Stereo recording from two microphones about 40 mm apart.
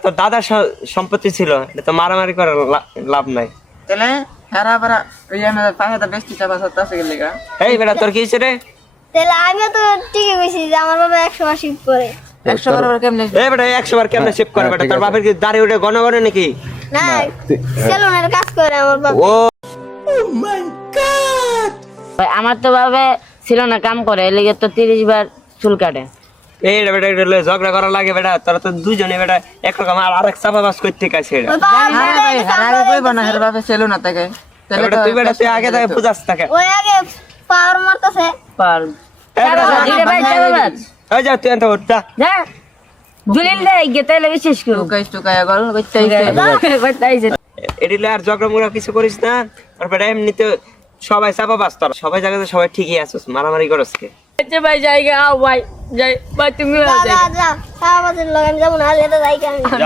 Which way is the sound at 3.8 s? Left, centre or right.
Left.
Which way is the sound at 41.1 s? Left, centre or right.
Centre.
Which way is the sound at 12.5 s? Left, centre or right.
Left.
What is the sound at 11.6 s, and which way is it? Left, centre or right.
Speech, left.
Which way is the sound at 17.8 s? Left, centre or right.
Left.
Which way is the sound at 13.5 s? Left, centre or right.
Centre.